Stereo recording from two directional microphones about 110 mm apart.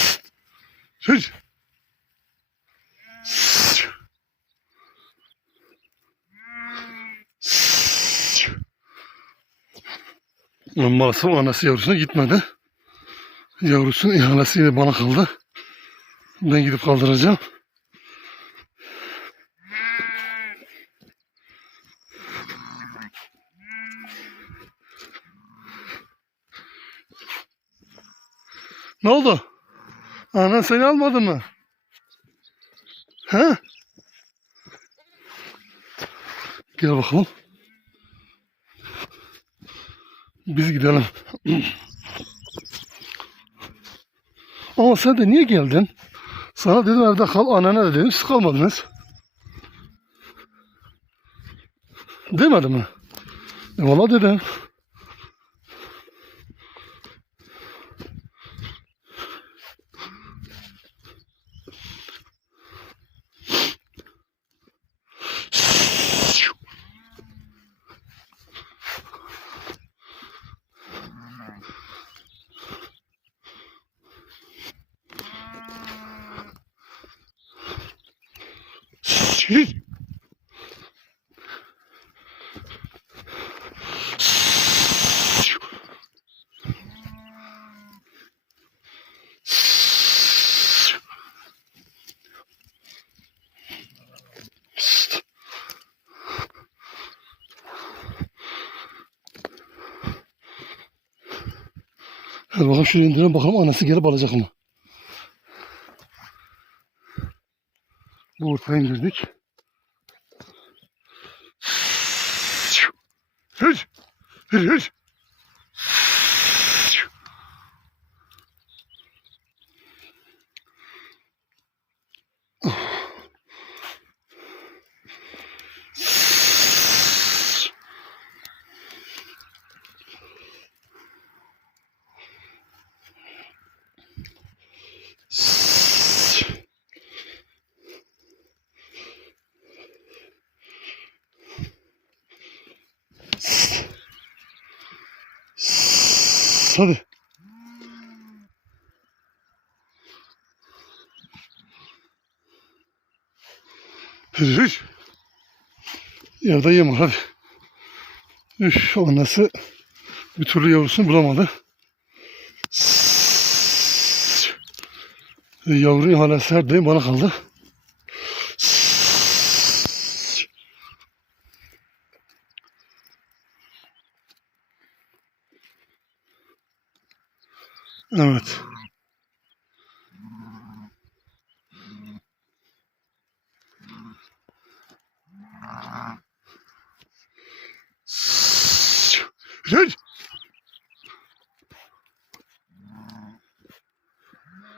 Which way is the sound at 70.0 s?
65° right (ahead or behind).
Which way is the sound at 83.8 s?
60° right (ahead or behind).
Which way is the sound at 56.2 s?
75° right (ahead or behind).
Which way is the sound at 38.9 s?
90° right.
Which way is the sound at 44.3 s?
70° right (ahead or behind).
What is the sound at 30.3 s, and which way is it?
Speech, 30° right (ahead or behind).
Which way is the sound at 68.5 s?
75° right (ahead or behind).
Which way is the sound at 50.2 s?
60° right (ahead or behind).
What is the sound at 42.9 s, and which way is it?
Horse, 45° right (ahead or behind).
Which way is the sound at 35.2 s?
40° right (ahead or behind).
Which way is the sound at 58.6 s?
80° right.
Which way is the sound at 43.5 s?
60° right (ahead or behind).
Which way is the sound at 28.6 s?
50° right (ahead or behind).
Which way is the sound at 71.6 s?
40° right (ahead or behind).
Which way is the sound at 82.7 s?
70° right (ahead or behind).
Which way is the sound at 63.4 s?
90° right.